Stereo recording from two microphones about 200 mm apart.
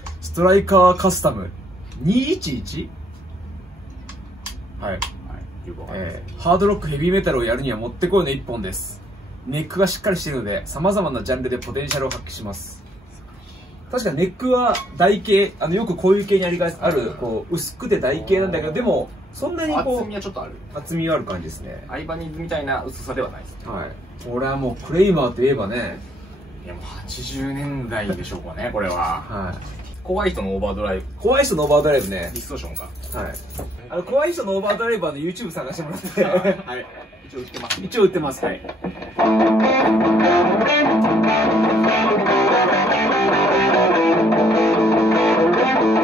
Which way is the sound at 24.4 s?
15° right (ahead or behind).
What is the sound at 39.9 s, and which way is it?
Music, 15° left (ahead or behind).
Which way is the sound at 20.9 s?
15° right (ahead or behind).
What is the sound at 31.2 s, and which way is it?
A man's voice, 15° right (ahead or behind).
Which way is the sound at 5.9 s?
15° right (ahead or behind).